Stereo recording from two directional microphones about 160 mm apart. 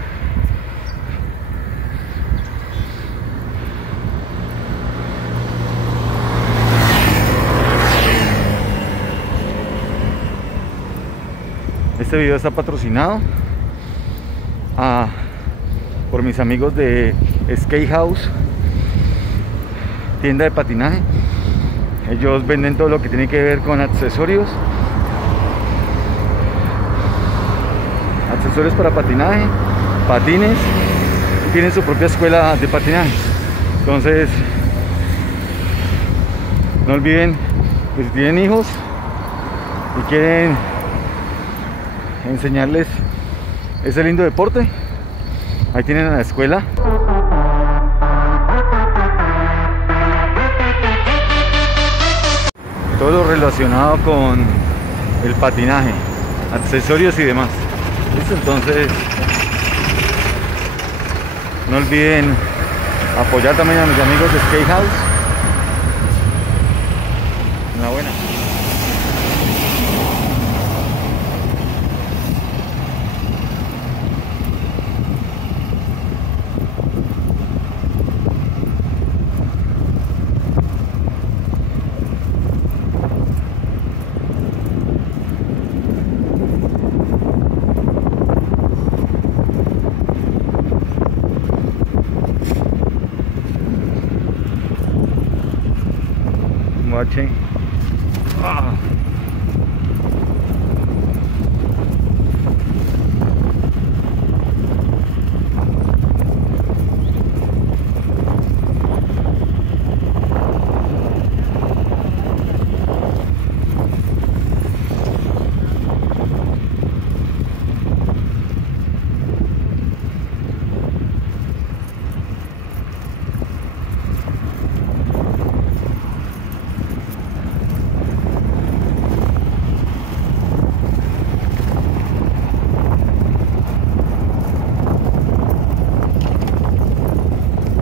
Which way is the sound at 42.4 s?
Centre (ahead or behind).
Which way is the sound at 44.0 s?
Centre (ahead or behind).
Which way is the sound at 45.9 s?
Centre (ahead or behind).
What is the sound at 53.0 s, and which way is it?
Speech, centre (ahead or behind).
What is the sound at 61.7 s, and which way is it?
Speech, centre (ahead or behind).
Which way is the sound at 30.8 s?
70° left (ahead or behind).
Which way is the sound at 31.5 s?
Centre (ahead or behind).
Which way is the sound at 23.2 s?
5° left (ahead or behind).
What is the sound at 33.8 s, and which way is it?
Speech, centre (ahead or behind).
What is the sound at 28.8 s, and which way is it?
Speech, 5° left (ahead or behind).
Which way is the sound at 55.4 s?
5° right (ahead or behind).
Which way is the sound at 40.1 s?
5° left (ahead or behind).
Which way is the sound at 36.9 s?
Centre (ahead or behind).